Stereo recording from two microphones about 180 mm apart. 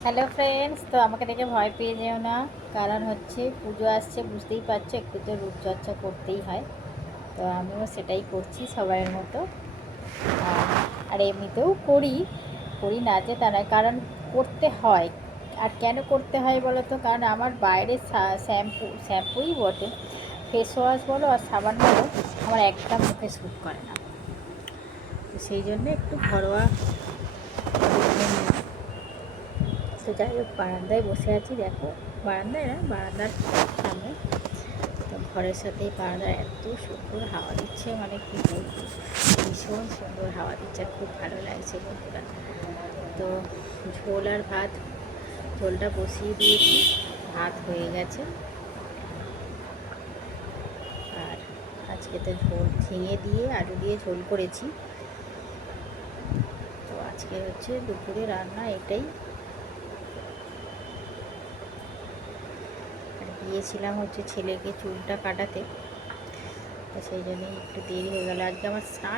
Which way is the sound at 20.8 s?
20° right (ahead or behind).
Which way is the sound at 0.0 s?
25° left (ahead or behind).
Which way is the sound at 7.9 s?
30° left (ahead or behind).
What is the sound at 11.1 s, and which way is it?
A woman's voice, 30° left (ahead or behind).